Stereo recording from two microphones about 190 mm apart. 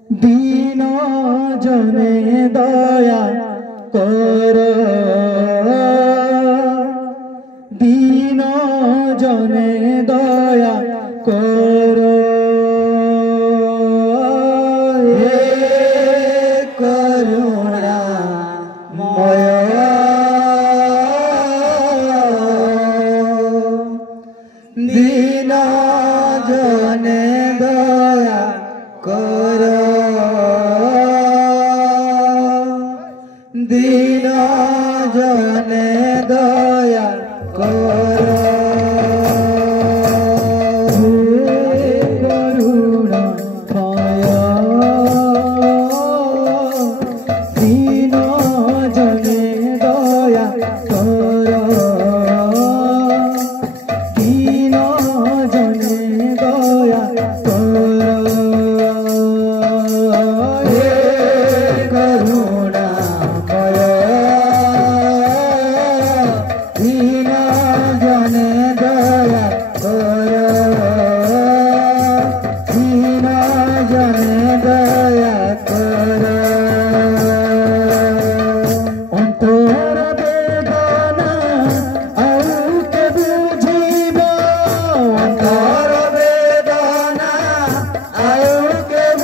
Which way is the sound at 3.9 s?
40° right (ahead or behind).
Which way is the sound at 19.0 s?
40° right (ahead or behind).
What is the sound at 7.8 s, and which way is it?
Music, 40° right (ahead or behind).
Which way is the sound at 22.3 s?
40° right (ahead or behind).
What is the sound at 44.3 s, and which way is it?
Music, 35° right (ahead or behind).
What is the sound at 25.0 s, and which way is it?
Music, 40° right (ahead or behind).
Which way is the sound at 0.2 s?
40° right (ahead or behind).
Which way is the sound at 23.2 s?
40° right (ahead or behind).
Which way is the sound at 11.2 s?
40° right (ahead or behind).